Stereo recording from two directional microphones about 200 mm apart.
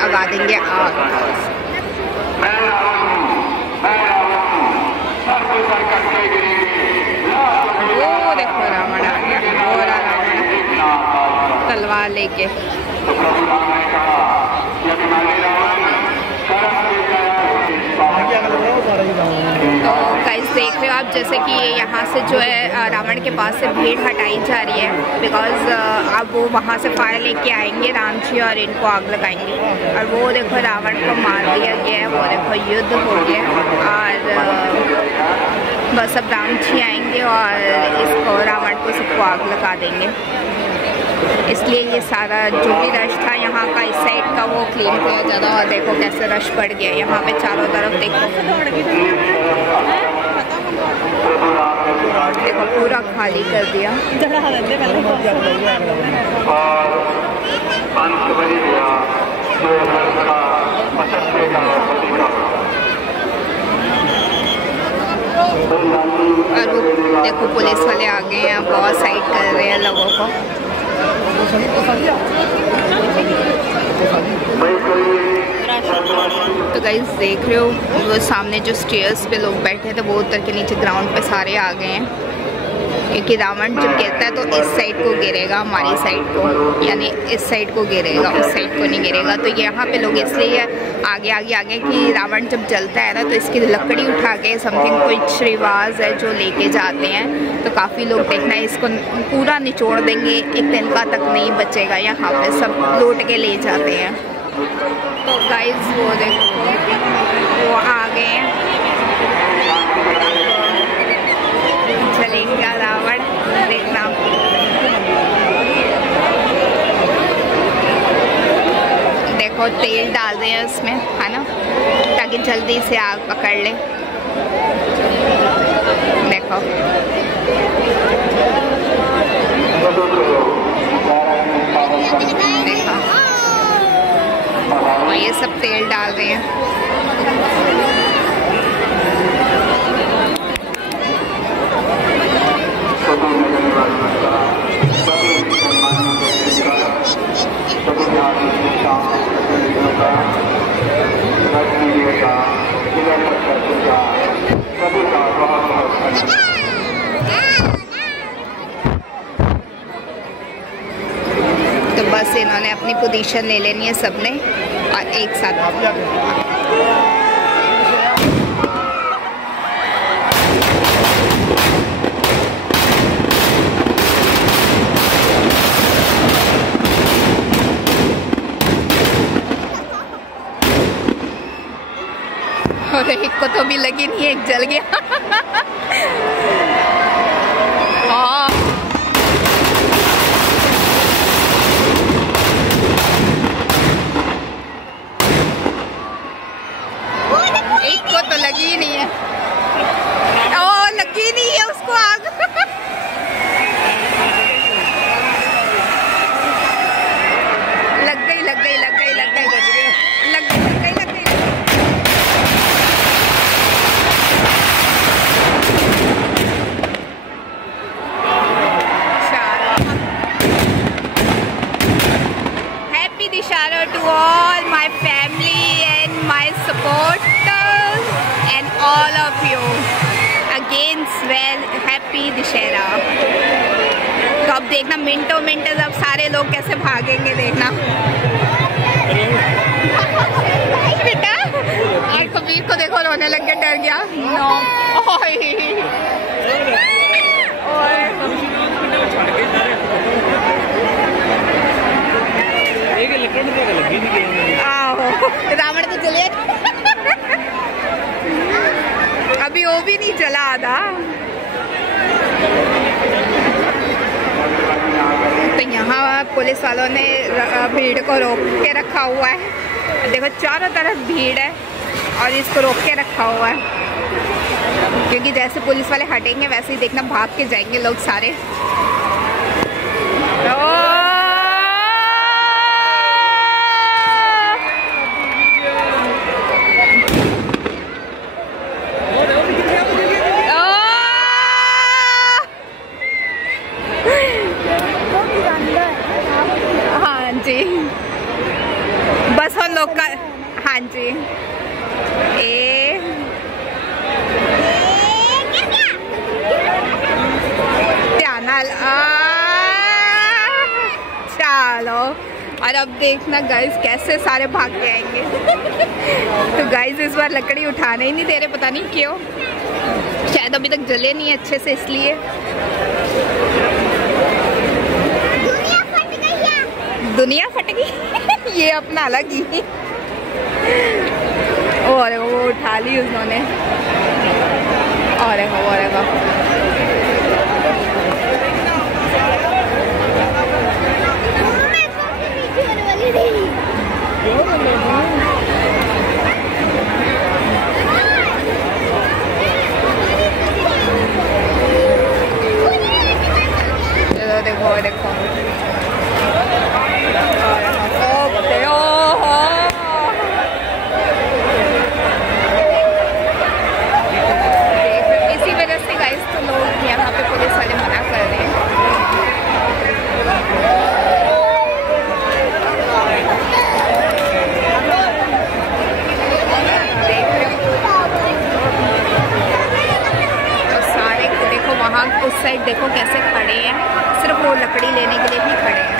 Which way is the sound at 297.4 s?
Centre (ahead or behind).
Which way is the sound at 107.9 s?
5° left (ahead or behind).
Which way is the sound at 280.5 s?
10° left (ahead or behind).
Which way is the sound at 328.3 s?
5° left (ahead or behind).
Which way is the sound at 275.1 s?
15° left (ahead or behind).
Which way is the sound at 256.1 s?
25° left (ahead or behind).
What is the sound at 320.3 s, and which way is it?
Speech, 25° left (ahead or behind).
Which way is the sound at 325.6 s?
40° right (ahead or behind).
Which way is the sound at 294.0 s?
10° left (ahead or behind).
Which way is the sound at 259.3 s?
20° left (ahead or behind).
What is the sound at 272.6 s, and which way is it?
Speech, 10° left (ahead or behind).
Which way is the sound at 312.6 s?
25° left (ahead or behind).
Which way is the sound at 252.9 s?
45° left (ahead or behind).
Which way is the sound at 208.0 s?
15° left (ahead or behind).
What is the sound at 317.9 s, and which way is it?
Speech, 20° left (ahead or behind).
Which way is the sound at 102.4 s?
10° right (ahead or behind).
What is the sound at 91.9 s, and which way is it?
A woman's voice, 5° right (ahead or behind).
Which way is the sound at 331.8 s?
10° left (ahead or behind).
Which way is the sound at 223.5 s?
Centre (ahead or behind).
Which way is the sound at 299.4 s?
5° left (ahead or behind).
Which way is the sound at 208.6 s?
35° right (ahead or behind).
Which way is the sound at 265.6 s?
20° left (ahead or behind).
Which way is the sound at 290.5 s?
20° left (ahead or behind).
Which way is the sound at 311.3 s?
10° left (ahead or behind).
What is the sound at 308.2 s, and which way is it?
Baby cry, 15° left (ahead or behind).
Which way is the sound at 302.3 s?
15° left (ahead or behind).